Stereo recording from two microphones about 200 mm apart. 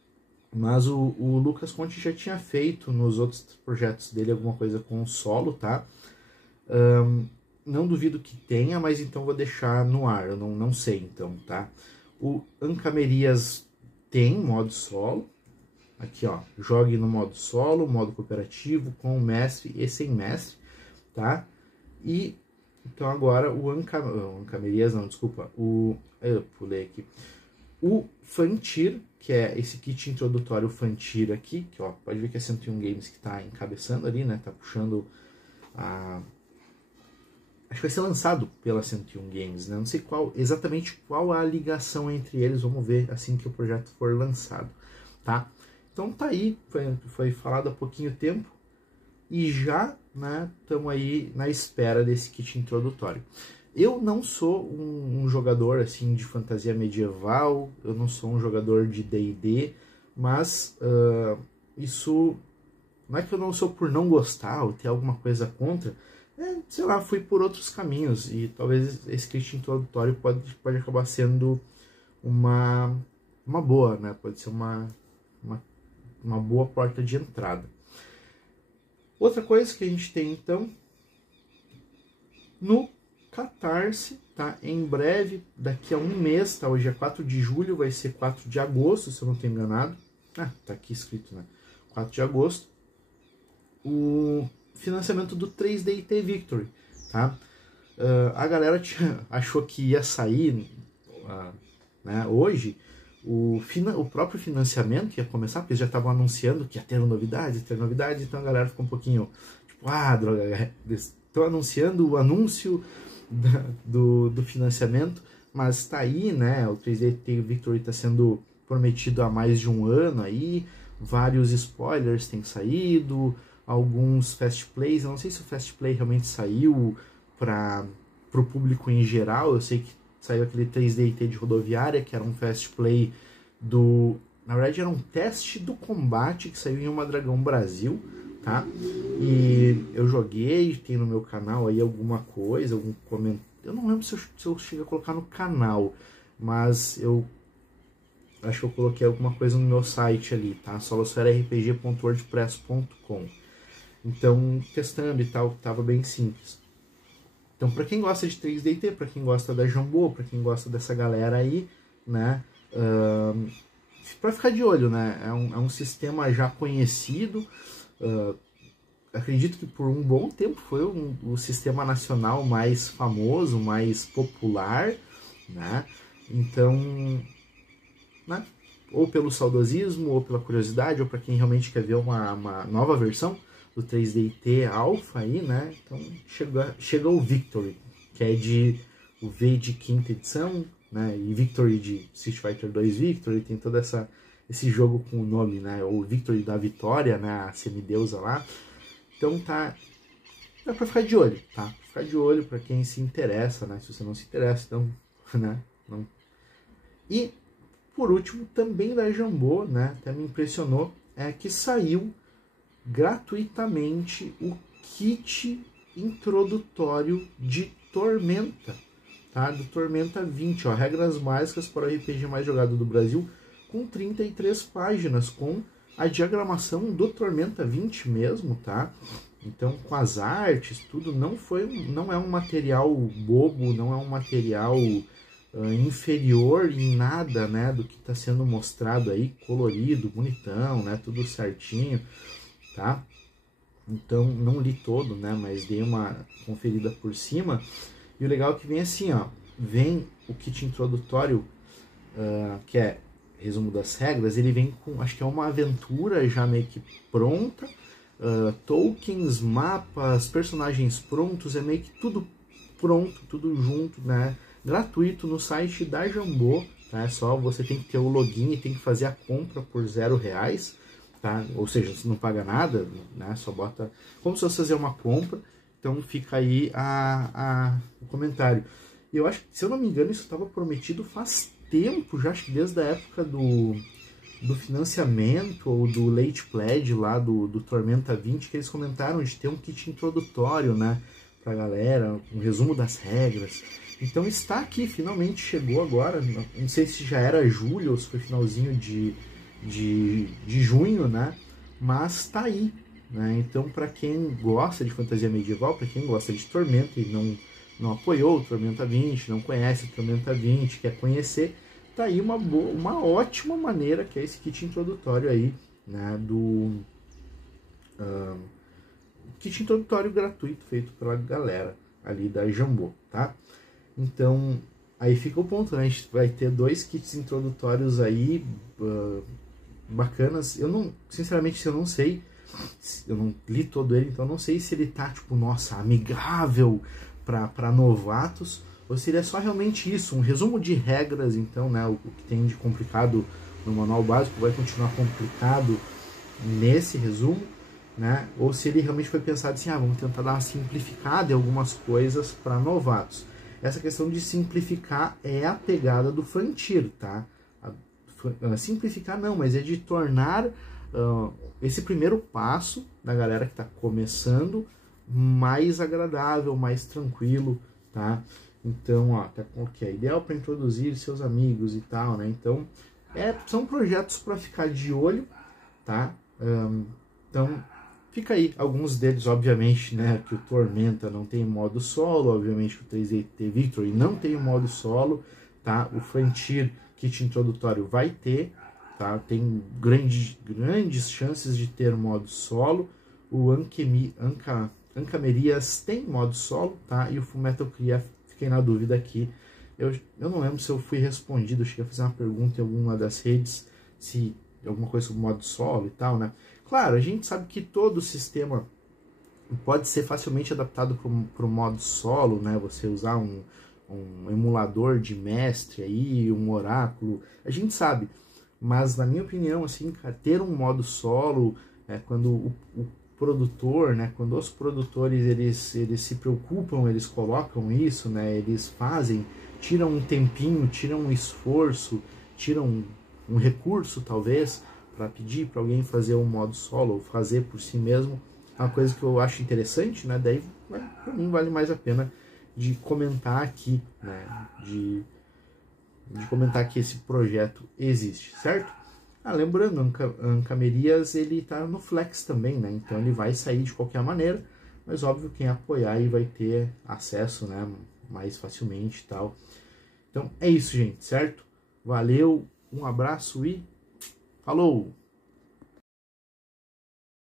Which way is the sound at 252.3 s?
10° left (ahead or behind).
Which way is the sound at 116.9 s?
10° left (ahead or behind).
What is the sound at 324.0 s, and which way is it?
Speech, 15° left (ahead or behind).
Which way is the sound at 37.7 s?
10° left (ahead or behind).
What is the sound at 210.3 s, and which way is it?
Speech, 15° left (ahead or behind).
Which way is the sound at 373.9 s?
10° left (ahead or behind).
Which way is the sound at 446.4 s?
10° left (ahead or behind).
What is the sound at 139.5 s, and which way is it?
Speech, 10° left (ahead or behind).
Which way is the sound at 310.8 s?
15° left (ahead or behind).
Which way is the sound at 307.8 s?
10° left (ahead or behind).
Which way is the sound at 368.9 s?
15° left (ahead or behind).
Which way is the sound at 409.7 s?
10° left (ahead or behind).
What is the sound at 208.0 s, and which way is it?
Speech, 10° left (ahead or behind).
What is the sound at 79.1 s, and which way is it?
Speech, 10° left (ahead or behind).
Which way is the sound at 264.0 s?
10° left (ahead or behind).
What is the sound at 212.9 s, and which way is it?
Speech, 10° left (ahead or behind).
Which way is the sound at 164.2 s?
10° left (ahead or behind).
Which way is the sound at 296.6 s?
10° left (ahead or behind).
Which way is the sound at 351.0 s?
10° left (ahead or behind).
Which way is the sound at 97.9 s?
5° left (ahead or behind).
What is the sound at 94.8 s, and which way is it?
Speech, 10° left (ahead or behind).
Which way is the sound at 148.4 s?
15° left (ahead or behind).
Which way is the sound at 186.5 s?
15° left (ahead or behind).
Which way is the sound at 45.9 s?
5° left (ahead or behind).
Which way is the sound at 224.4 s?
10° left (ahead or behind).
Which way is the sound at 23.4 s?
10° left (ahead or behind).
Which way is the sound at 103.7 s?
10° left (ahead or behind).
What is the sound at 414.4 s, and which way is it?
Speech, 10° left (ahead or behind).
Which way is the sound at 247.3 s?
10° left (ahead or behind).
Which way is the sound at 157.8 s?
5° left (ahead or behind).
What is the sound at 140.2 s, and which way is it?
Speech, 10° left (ahead or behind).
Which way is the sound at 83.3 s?
10° left (ahead or behind).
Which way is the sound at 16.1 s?
15° left (ahead or behind).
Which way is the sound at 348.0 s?
15° left (ahead or behind).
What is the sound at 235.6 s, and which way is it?
Speech, 10° left (ahead or behind).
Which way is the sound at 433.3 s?
10° left (ahead or behind).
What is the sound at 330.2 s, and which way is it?
Speech, 15° left (ahead or behind).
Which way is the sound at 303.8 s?
10° left (ahead or behind).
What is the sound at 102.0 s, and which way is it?
Speech, 10° left (ahead or behind).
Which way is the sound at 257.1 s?
10° left (ahead or behind).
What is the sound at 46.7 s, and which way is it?
Speech, 10° left (ahead or behind).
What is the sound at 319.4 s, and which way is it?
Speech, 10° left (ahead or behind).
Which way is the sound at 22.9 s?
10° left (ahead or behind).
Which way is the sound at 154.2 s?
10° left (ahead or behind).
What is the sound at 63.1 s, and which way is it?
Speech, 10° left (ahead or behind).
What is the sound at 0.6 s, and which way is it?
Speech, 10° left (ahead or behind).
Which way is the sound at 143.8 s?
10° left (ahead or behind).